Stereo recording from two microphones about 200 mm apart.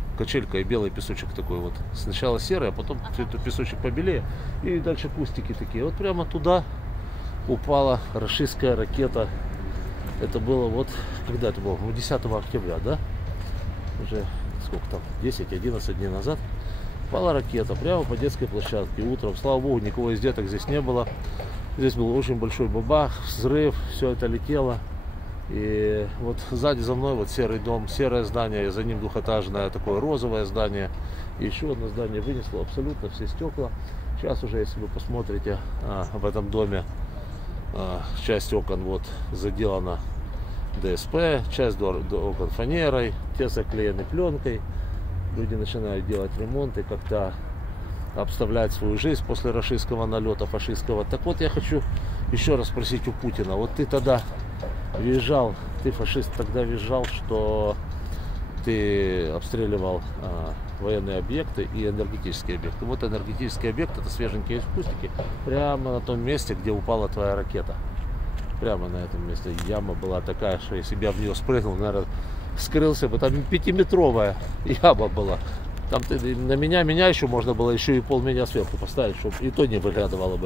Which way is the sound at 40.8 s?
5° left (ahead or behind).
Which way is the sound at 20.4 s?
20° left (ahead or behind).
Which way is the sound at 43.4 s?
20° left (ahead or behind).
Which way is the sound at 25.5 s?
20° left (ahead or behind).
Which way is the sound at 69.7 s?
15° left (ahead or behind).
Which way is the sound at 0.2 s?
5° left (ahead or behind).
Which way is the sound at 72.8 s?
20° left (ahead or behind).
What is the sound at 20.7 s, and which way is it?
Speech, 5° left (ahead or behind).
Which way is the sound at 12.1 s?
10° left (ahead or behind).